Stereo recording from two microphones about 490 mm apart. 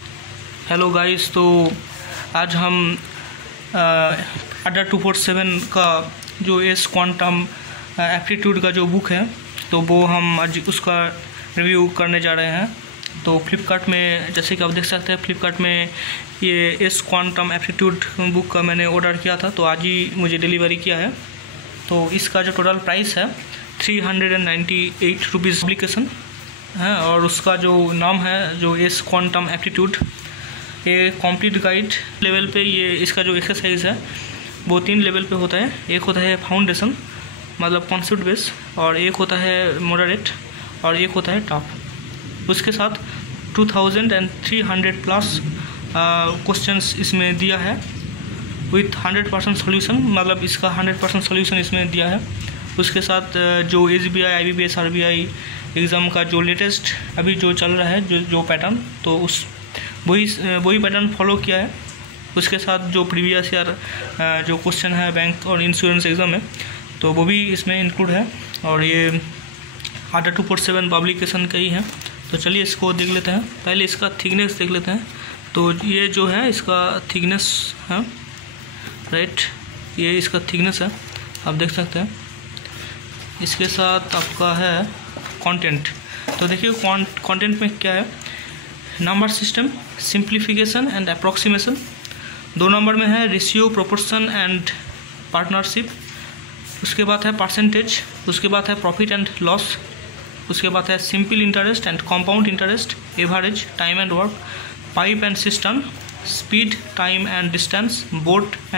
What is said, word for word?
Hello guys, तो आज हम अड्डा टू फोर सेवन का जो एस क्वांटम एप्टीट्यूड का जो बुक है तो वो हम आज उसका रिव्यू करने जा रहे हैं। तो फ्लिपकार्ट में जैसे कि आप देख सकते हैं, फ्लिपकार्ट में ये एस क्वांटम एप्टीट्यूड बुक का मैंने ऑर्डर किया था, तो आज ही मुझे डिलीवरी किया है। तो इसका जो टोटल प्राइस है three hundred and ninety eight rupees application है, और उसका जो नाम है जो एस क्वांटम एप्टीट्यूड ये कंप्लीट गाइड लेवल पे ये इसका जो एक्सरसाइज है वो तीन लेवल पे होता है। एक होता है फाउंडेशन मतलब कॉन्सेप्ट बेस, और एक होता है मॉडरेट, और एक होता है टॉप। उसके साथ two thousand and three hundred plus questions इसमें दिया है विथ हंड्रेड परसेंट सोल्यूशन, मतलब इसका हंड्रेड परसेंट सोल्यूशन इसमें दिया है। उसके साथ जो S B I, I B P S, R B I exam का जो लेटेस्ट अभी जो चल रहा है जो जो पैटर्न, तो उस वही वही पैटर्न फॉलो किया है। उसके साथ जो प्रीवियस ईयर जो क्वेश्चन है बैंक और इंश्योरेंस एग्ज़ाम में, तो वो भी इसमें इंक्लूड है, और ये अड्डा टू फोर सेवन पब्लिकेशन का ही है। तो चलिए इसको देख लेते हैं। पहले इसका थिकनेस देख लेते हैं। तो ये जो है इसका थिकनेस है, राइट, ये इसका थिकनेस है, आप देख सकते हैं। इसके साथ आपका है कंटेंट। तो देखिए कंटेंट में क्या है, number system, simplification and approximation. दो नंबर में है रेशियो, प्रोपोर्शन एंड पार्टनरशिप। उसके बाद है परसेंटेज। उसके बाद है प्रॉफिट एंड लॉस। उसके बाद है simple interest and compound interest, average, time and work, pipe and system, speed, time and distance, boat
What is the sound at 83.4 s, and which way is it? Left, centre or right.
Speech, right.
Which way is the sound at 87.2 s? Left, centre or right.
Right.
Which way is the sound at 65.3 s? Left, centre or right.
Right.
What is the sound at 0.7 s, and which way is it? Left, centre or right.
Speech, right.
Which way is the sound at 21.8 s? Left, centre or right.
Right.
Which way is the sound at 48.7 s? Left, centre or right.
Right.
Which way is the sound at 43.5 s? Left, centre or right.
Right.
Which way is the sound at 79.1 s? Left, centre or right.
Right.